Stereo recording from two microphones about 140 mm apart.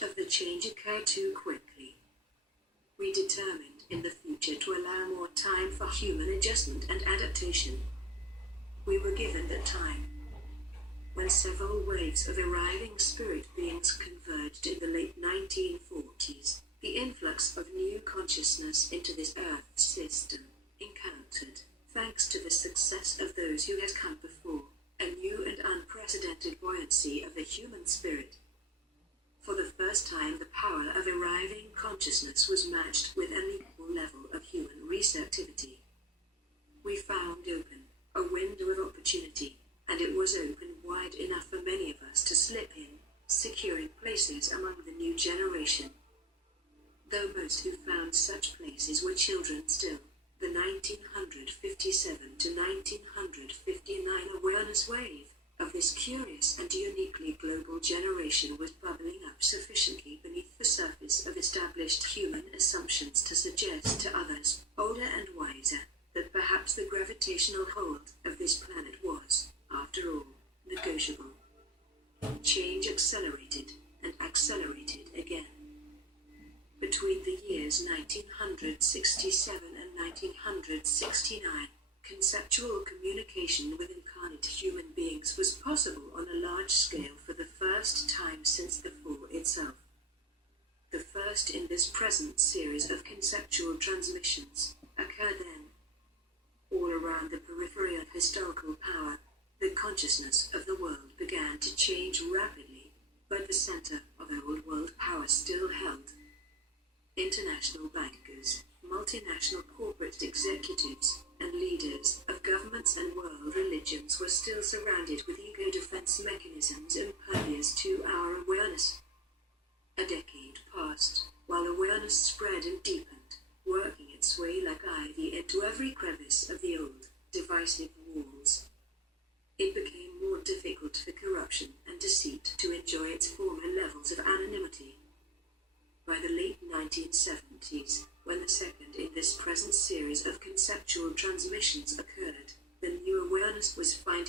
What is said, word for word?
of the change occurred too quickly. We determined in the future to allow more time for human adjustment and adaptation. We were given that time when several waves of arriving spirit beings converged in the late nineteen forties. The influx of new consciousness into this Earth system encountered, thanks to the success of those who had come before, a new and unprecedented buoyancy of the human spirit. For the first time, the power of arriving consciousness was matched with an equal level of human receptivity. We found open a window of opportunity, and it was open wide enough for many of us to slip in, securing places among the new generation. Though most who found such places were children still, the nineteen fifty-seven to nineteen fifty-nine awareness wave of this curious and uniquely global generation was bubbling up sufficiently beneath the surface of established human assumptions to suggest to others, older and wiser, that perhaps the gravitational hold of this planet was, after all, negotiable. Change accelerated, and accelerated again. Between the years nineteen sixty-seven and nineteen sixty-nine, conceptual communication with incarnate human beings was possible on a large scale for the first time since the fall itself. The first in this present series of conceptual transmissions occurred then. All around the periphery of historical power, the consciousness of the world began to change rapidly, but the center of old world power still held. International bankers, multinational corporate executives, and leaders of governments and world religions were still surrounded with ego defense mechanisms impervious to our awareness. A decade passed, while awareness spread and deepened, working its way like ivy into every crevice of the old, divisive walls. It became more difficult for corruption and deceit to enjoy its former levels of anonymity. By the late nineteen seventies, when the second in this present series of conceptual transmissions occurred, the new awareness was finding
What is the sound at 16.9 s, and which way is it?
Speech, 55° right (ahead or behind).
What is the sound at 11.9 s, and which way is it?
Speech, 40° right (ahead or behind).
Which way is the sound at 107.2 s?
55° right (ahead or behind).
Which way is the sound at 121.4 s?
45° right (ahead or behind).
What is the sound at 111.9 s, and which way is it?
Speech, 45° right (ahead or behind).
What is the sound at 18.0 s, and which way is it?
Speech, 35° right (ahead or behind).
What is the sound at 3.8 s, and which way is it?
Speech, 55° right (ahead or behind).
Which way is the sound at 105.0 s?
45° right (ahead or behind).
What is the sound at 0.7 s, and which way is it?
Speech, 45° right (ahead or behind).